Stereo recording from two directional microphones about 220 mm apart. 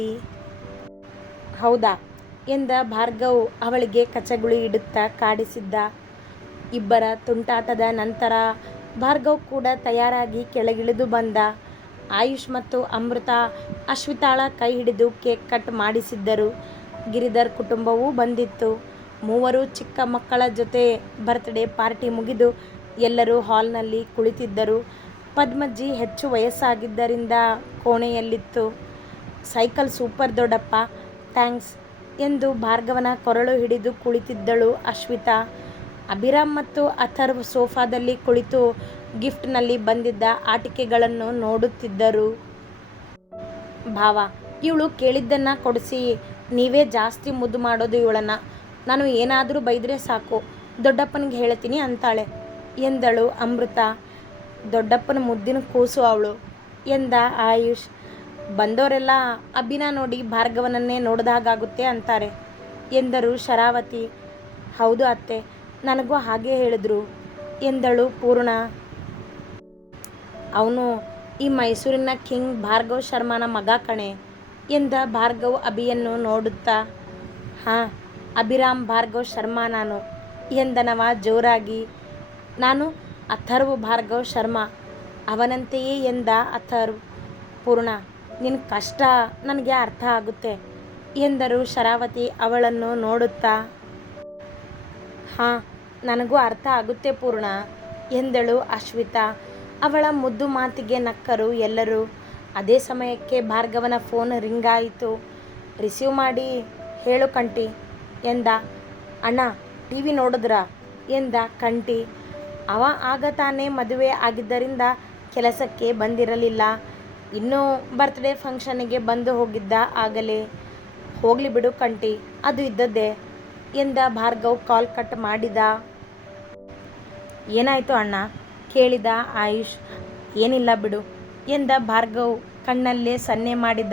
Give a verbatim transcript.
ಹೌದಾ ಎಂದ ಭಾರ್ಗವ್ ಅವಳಿಗೆ ಕಚಗುಳಿ ಇಡುತ್ತಾ ಕಾಡಿಸಿದ್ದ. ಇಬ್ಬರ ತುಂಟಾಟದ ನಂತರ ಭಾರ್ಗವ್ ಕೂಡ ತಯಾರಾಗಿ ಕೆಳಗಿಳಿದು ಬಂದ. ಆಯುಷ್ ಮತ್ತು ಅಮೃತ ಅಶ್ವಿತಾಳ ಕೈ ಹಿಡಿದು ಕೇಕ್ ಕಟ್ ಮಾಡಿಸಿದ್ದರು. ಗಿರಿಧರ್ ಕುಟುಂಬವೂ ಬಂದಿತ್ತು. ಮೂವರು ಚಿಕ್ಕ ಮಕ್ಕಳ ಜೊತೆ ಬರ್ತ್ಡೇ ಪಾರ್ಟಿ ಮುಗಿದು ಎಲ್ಲರೂ ಹಾಲ್ನಲ್ಲಿ ಕುಳಿತಿದ್ದರು. ಪದ್ಮಜ್ಜಿ ಹೆಚ್ಚು ವಯಸ್ಸಾಗಿದ್ದರಿಂದ ಕೋಣೆಯಲ್ಲಿತ್ತು. ಸೈಕಲ್ ಸೂಪರ್ ದೊಡ್ಡಪ್ಪ, ಥ್ಯಾಂಕ್ಸ್ ಎಂದು ಭಾರ್ಗವನ ಕೊರಳು ಹಿಡಿದು ಕುಳಿತಿದ್ದಳು ಅಶ್ವಿತಾ. ಅಭಿರಾಮ್ ಮತ್ತು ಅಥರ್ವ್ ಸೋಫಾದಲ್ಲಿ ಕುಳಿತು ಗಿಫ್ಟ್ನಲ್ಲಿ ಬಂದಿದ್ದ ಆಟಿಕೆಗಳನ್ನು ನೋಡುತ್ತಿದ್ದರು. ಭಾವ, ಇವಳು ಕೇಳಿದ್ದನ್ನು ಕೊಡಿಸಿ ನೀವೇ ಜಾಸ್ತಿ ಮುದ್ದು ಮಾಡೋದು ಇವಳನ್ನು. ನಾನು ಏನಾದರೂ ಬೈದರೆ ಸಾಕು, ದೊಡ್ಡಪ್ಪನಿಗೆ ಹೇಳ್ತೀನಿ ಅಂತಾಳೆ ಎಂದಳು ಅಮೃತ. ದೊಡ್ಡಪ್ಪನ ಮುದ್ದಿನ ಕೂಸು ಅವಳು ಎಂದ ಆಯುಷ್. ಬಂದವರೆಲ್ಲ ಅಭಿನ ನೋಡಿ ಭಾರ್ಗವನನ್ನೇ ನೋಡಿದಾಗುತ್ತೆ ಅಂತಾರೆ ಎಂದರು ಶರಾವತಿ. ಹೌದು ಅತ್ತೆ, ನನಗೂ ಹಾಗೆ ಹೇಳಿದ್ರು ಎಂದಳು ಪೂರ್ಣ. ಅವನು ಈ ಮೈಸೂರಿನ ಕಿಂಗ್ ಭಾರ್ಗವ್ ಶರ್ಮನ ಮಗ ಕಣೆ ಎಂದ ಭಾರ್ಗವ್ ಅಭಿಯನ್ನು ನೋಡುತ್ತಾ. ಹಾಂ, ಅಭಿರಾಮ್ ಭಾರ್ಗವ್ ಶರ್ಮಾ ನಾನು ಎಂದನವ ಜೋರಾಗಿ. ನಾನು ಅಥರ್ವ್ ಭಾರ್ಗವ್ ಶರ್ಮಾ, ಅವನಂತೆಯೇ ಎಂದ ಅಥರ್ವ್. ಪೂರ್ಣ, ನಿನ್ನ ಕಷ್ಟ ನನಗೆ ಅರ್ಥ ಆಗುತ್ತೆ ಎಂದರು ಶರಾವತಿ ಅವಳನ್ನು ನೋಡುತ್ತಾ. ಹಾಂ, ನನಗೂ ಅರ್ಥ ಆಗುತ್ತೆ ಪೂರ್ಣ ಎಂದಳು ಅಶ್ವಿತಾ. ಅವಳ ಮುದ್ದು ಮಾತಿಗೆ ನಕ್ಕರು ಎಲ್ಲರೂ. ಅದೇ ಸಮಯಕ್ಕೆ ಭಾರ್ಗವನ ಫೋನ್ ರಿಂಗ್ ಆಯಿತು. ರಿಸೀವ್ ಮಾಡಿ ಹೇಳು ಕಂಟಿ ಎಂದ. ಅಣ್ಣ, ಟಿ ವಿ ನೋಡಿದ್ರ ಎಂದ ಕಂಟಿ. ಅವ ಆಗ ತಾನೇ ಮದುವೆ ಆಗಿದ್ದರಿಂದ ಕೆಲಸಕ್ಕೆ ಬಂದಿರಲಿಲ್ಲ. ಇನ್ನೂ ಬರ್ತ್ಡೇ ಫಂಕ್ಷನ್ನಿಗೆ ಬಂದು ಹೋಗಿದ್ದ ಆಗಲೇ. ಹೋಗಲಿ ಬಿಡು ಕಂಟಿ, ಅದು ಇದ್ದದ್ದೇ ಎಂದ ಭಾರ್ಗವ್ ಕಾಲ್ ಕಟ್ ಮಾಡಿದ. ಏನಾಯಿತು ಅಣ್ಣ ಕೇಳಿದ ಆಯುಷ್. ಏನಿಲ್ಲ ಬಿಡು ಎಂದ ಭಾರ್ಗವ್ ಕಣ್ಣಲ್ಲೇ ಸನ್ನೆ ಮಾಡಿದ.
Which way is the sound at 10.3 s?
10° left (ahead or behind).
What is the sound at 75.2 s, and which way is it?
A woman's voice, 20° right (ahead or behind).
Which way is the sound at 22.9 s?
5° left (ahead or behind).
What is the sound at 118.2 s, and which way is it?
A woman's voice, 5° left (ahead or behind).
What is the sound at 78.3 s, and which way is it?
A woman's voice, 5° left (ahead or behind).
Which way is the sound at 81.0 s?
5° left (ahead or behind).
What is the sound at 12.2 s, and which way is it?
A woman's voice, centre (ahead or behind).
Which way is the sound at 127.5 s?
10° left (ahead or behind).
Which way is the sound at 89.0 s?
15° right (ahead or behind).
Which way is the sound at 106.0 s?
5° left (ahead or behind).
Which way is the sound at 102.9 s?
5° left (ahead or behind).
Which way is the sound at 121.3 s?
5° left (ahead or behind).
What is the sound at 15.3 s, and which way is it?
A woman's voice, 20° right (ahead or behind).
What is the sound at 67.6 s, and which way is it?
A woman's voice, 5° left (ahead or behind).